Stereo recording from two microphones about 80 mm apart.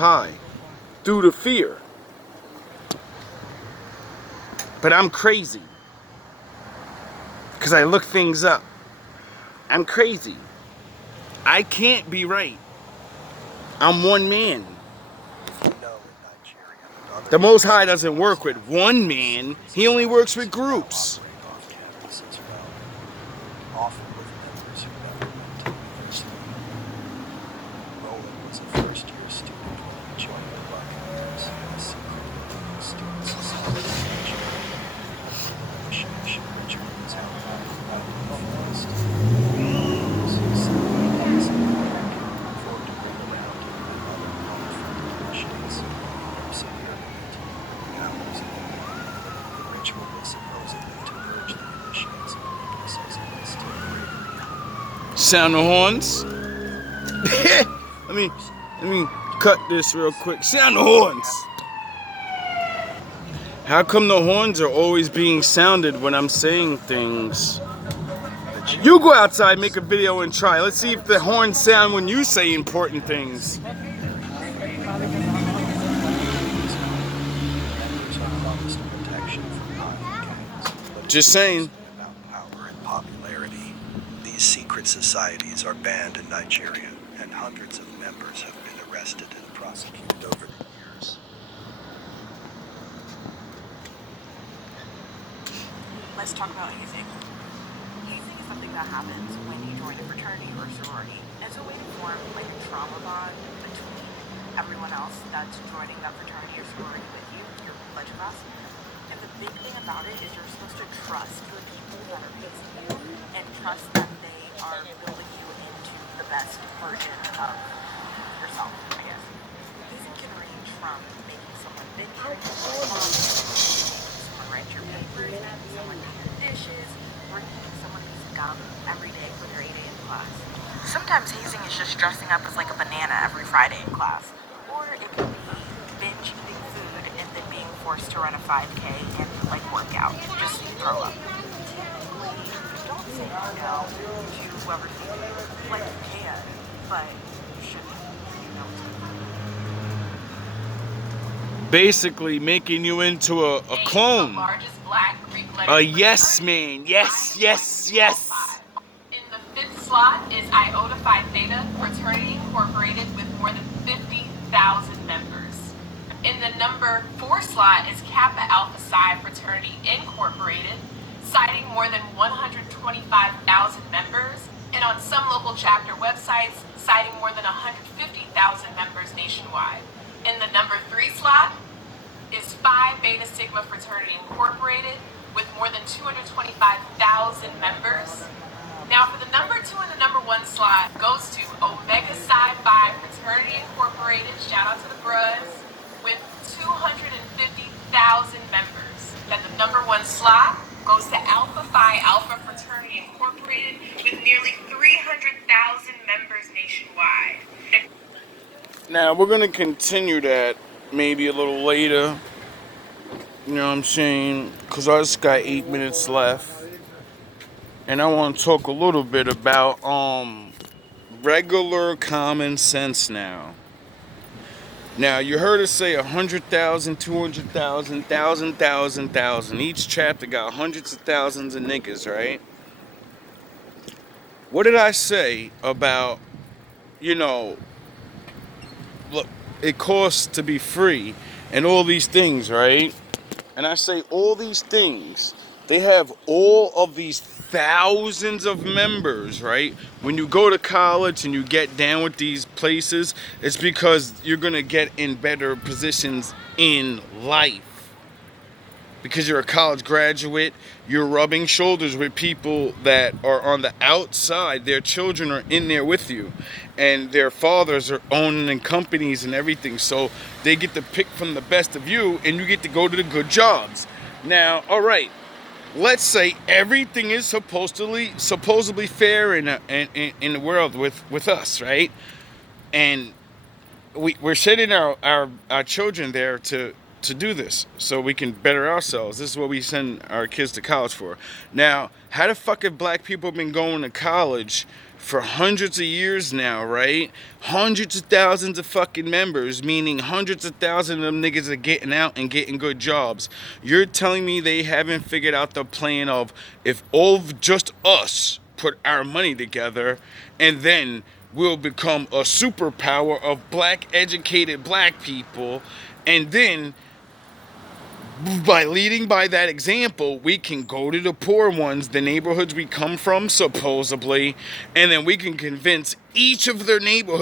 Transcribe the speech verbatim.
high due to fear. But I'm crazy because I look things up. I'm crazy. I can't be right. I'm one man. The Most High doesn't work with one man. He only works with groups. Sound the horns. let me let me cut this real quick. Sound the horns. How come the horns are always being sounded when I'm saying things? You go outside, make a video, and try. Let's see if the horns sound when you say important things. Just saying. Secret societies are banned in Nigeria, and hundreds of members have been arrested and prosecuted over the years. Let's talk about hazing. Hazing is something that happens when you join a fraternity or sorority. It's a way to form like a trauma bond between everyone else that's joining that fraternity or sorority with you, your pledge class. And the big thing about it is you're supposed to trust the people that are hazing you and trust that they are building you into the best version of yourself, I guess. Hazing can range from making someone bitch, making someone write your papers, making someone do your dishes, or making someone use gum every day for their eight A M class. Sometimes hazing is just dressing up as like a banana every Friday in class. Or it could be binge eating food and then being forced to run a five K and like work out just so you throw up. Don't say no to whoever's hazing you. Like you can, but you shouldn't. You know. Basically making you into a, a clone. A yes man. Yes, yes, yes. In the fifth slot is Iota Phi Theta, fraternity incorporated with more than fifty thousand members. In the number four slot is Kappa Alpha Psi, fraternity incorporated, citing more than one hundred twenty-five thousand members, and on some local chapter websites, citing more than one hundred fifty thousand members nationwide. In the number three slot is Phi Beta Sigma Fraternity Incorporated with more than two hundred twenty-five thousand members. Now for the number two and the number one slot goes to Omega Psi Phi Fraternity Incorporated, shout out to the bros, with two hundred fifty thousand members. And the number one slot goes to Alpha Phi Alpha Fraternity Incorporated with nearly three hundred thousand members nationwide. Now we're going to continue that maybe a little later, you know what I'm saying, because I just got eight minutes left. And I want to talk a little bit about um regular common sense now. Now, you heard us say one hundred thousand, two hundred thousand, one thousand, one thousand, one thousand. Each chapter got hundreds of thousands of niggas, right? What did I say about, you know, look, it costs to be free and all these things, right? And I say all these things, they have all of these thousands of members, right? When you go to college and you get down with these places, it's because you're gonna get in better positions in life. Because you're a college graduate, you're rubbing shoulders with people that are on the outside. Their children are in there with you, and their fathers are owning companies and everything, so they get to pick from the best of you, and you get to go to the good jobs. Now, all right, let's say everything is supposedly supposedly fair in a, in, in the world with, with us, right? And we, we're sending our, our, our children there to, to do this so we can better ourselves. This is what we send our kids to college for. Now, how the fuck have black people been going to college for hundreds of years now, right? Hundreds of thousands of fucking members, meaning hundreds of thousands of them niggas are getting out and getting good jobs. You're telling me they haven't figured out the plan of if all of just us put our money together and then we'll become a superpower of black educated black people, and then by leading by that example, we can go to the poor ones, the neighborhoods we come from, supposedly, and then we can convince each of their neighborhoods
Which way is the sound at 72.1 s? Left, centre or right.
Centre.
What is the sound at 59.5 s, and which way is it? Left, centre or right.
Speech, left.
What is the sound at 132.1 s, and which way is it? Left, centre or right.
Vehicle, centre.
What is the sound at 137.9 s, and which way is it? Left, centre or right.
Vehicle, right.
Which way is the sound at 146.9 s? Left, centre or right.
Right.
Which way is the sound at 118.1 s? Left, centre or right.
Right.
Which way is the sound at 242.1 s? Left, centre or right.
Left.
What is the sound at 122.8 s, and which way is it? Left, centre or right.
Vehicle, right.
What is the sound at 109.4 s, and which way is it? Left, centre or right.
Speech, right.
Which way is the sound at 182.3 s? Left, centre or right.
Right.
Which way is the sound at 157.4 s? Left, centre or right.
Centre.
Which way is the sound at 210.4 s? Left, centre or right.
Centre.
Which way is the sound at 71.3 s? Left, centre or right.
Centre.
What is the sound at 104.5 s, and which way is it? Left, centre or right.
Speech, right.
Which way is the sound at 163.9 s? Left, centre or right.
Right.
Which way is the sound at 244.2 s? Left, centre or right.
Left.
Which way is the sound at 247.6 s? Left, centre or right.
Centre.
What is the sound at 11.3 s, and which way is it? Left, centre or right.
Speech, centre.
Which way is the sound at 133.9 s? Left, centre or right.
Right.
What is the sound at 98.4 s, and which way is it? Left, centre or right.
Speech, right.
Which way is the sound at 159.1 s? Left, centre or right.
Right.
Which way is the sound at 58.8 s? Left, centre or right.
Left.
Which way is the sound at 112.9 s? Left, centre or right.
Right.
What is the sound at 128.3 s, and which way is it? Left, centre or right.
Vehicle, right.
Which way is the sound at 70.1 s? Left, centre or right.
Left.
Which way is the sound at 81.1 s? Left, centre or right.
Left.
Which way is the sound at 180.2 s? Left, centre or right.
Right.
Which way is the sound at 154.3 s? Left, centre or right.
Right.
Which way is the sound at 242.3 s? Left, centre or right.
Left.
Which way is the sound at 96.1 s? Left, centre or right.
Right.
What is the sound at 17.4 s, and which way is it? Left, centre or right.
Speech, left.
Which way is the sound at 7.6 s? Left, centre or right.
Left.